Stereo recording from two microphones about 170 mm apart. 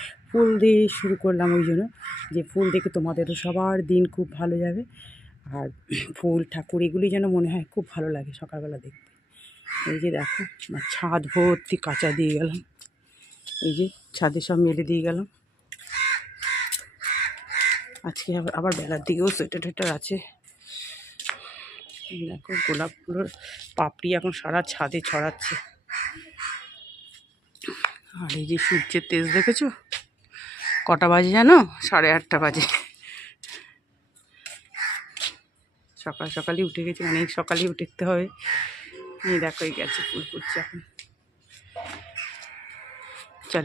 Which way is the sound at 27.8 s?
25° left (ahead or behind).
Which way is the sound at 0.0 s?
5° left (ahead or behind).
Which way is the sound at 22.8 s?
10° right (ahead or behind).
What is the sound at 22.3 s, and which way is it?
Speech, 10° left (ahead or behind).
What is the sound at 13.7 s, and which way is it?
Speech, 30° left (ahead or behind).